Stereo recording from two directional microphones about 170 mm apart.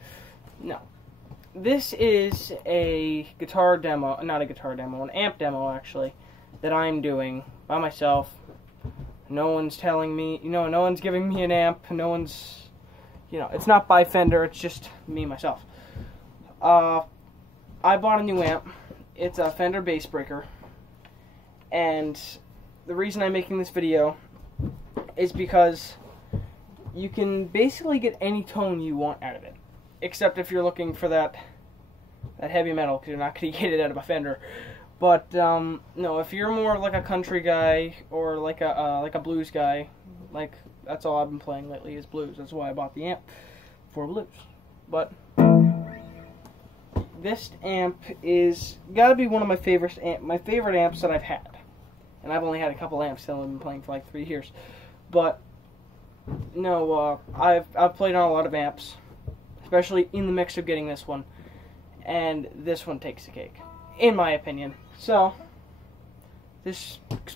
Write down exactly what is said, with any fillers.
No. This is a guitar demo, not a guitar demo, an amp demo actually, that I'm doing by myself. No one's telling me, you know, no one's giving me an amp, no one's, you know, it's not by Fender, it's just me, myself. Uh, I bought a new amp. It's a Fender Bassbreaker. And the reason I'm making this video is because you can basically get any tone you want out of it. Except if you're looking for that that heavy metal, because you're not going to get it out of a Fender. But um, no, if you're more like a country guy or like a uh, like a blues guy, like that's all I've been playing lately is blues. That's why I bought the amp for blues. But this amp is got to be one of my favorite amp, my favorite amps that I've had, and I've only had a couple amps that I've been playing for like three years. But no, uh, I've I've played on a lot of amps, especially in the mix of getting this one, and this one takes the cake, in my opinion. So, this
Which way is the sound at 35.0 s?
15° left (ahead or behind).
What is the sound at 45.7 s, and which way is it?
Music, 35° left (ahead or behind).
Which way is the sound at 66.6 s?
Centre (ahead or behind).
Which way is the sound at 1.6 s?
5° left (ahead or behind).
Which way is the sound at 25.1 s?
Centre (ahead or behind).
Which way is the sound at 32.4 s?
Centre (ahead or behind).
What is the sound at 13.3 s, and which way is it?
Speech, 5° right (ahead or behind).